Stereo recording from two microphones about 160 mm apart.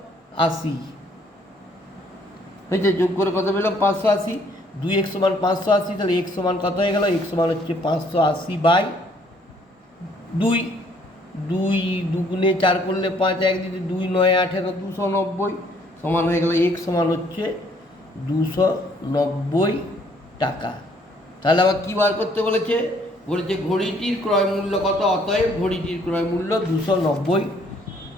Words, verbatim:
আশি হয়েছে, যোগ করে কত পেলাম পাঁচশো আশি, দুই এক্স সমান পাঁচশো আশি, তাহলে এক্স সমান কত হয়ে গেল, এক্স সমান হচ্ছে পাঁচশো আশি বাই দুই, দুই দুগুণে চার করলে পাঁচ, এক দিতে দুই নয় আঠেরো দুশো নব্বই সমান হয়ে গেল এক্স সমান হচ্ছে দুশো নব্বই টাকা। তাহলে আবার কী বার করতে বলেছে, বলেছে ঘড়িটির ক্রয় মূল্য কত, অতএব ঘড়িটির ক্রয় মূল্য দুশো নব্বই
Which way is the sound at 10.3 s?
30° left (ahead or behind).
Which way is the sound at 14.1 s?
30° left (ahead or behind).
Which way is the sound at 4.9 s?
25° left (ahead or behind).